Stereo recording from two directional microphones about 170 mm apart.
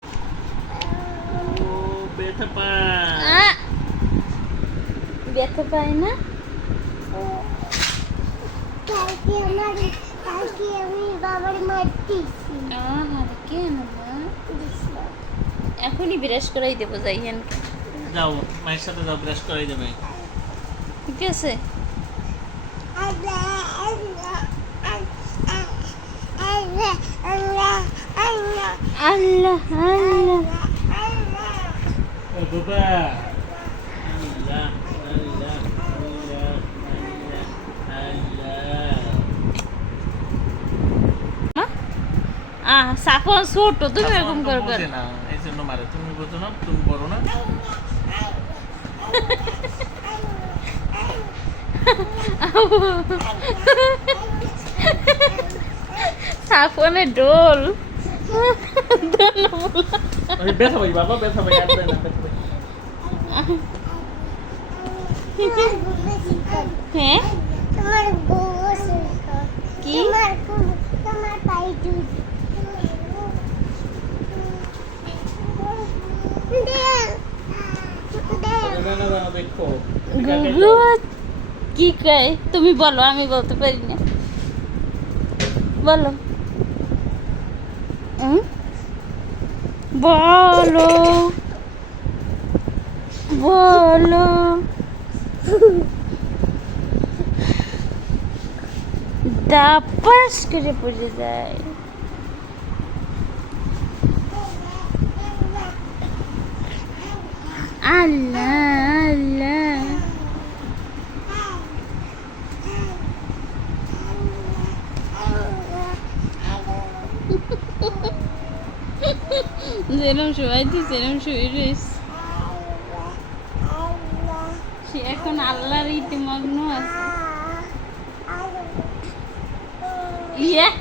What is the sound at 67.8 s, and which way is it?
Child singing, 10° right (ahead or behind).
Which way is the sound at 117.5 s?
25° left (ahead or behind).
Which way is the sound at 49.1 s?
10° left (ahead or behind).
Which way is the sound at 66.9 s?
35° right (ahead or behind).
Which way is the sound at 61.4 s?
40° right (ahead or behind).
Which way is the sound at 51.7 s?
10° left (ahead or behind).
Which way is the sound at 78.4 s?
Centre (ahead or behind).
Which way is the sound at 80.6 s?
25° right (ahead or behind).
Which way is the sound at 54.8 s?
10° left (ahead or behind).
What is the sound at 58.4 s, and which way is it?
Chicken, 20° right (ahead or behind).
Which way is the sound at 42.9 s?
10° left (ahead or behind).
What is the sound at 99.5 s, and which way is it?
Speech, 10° right (ahead or behind).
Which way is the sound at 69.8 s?
40° right (ahead or behind).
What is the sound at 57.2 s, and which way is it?
Speech, 5° right (ahead or behind).